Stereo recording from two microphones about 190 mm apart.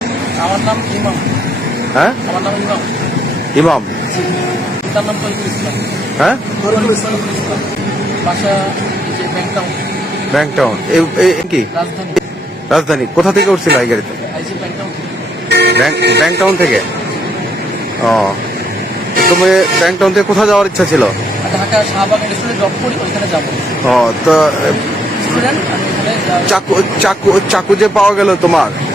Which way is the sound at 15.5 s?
60° right (ahead or behind).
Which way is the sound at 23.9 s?
Centre (ahead or behind).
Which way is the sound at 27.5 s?
Centre (ahead or behind).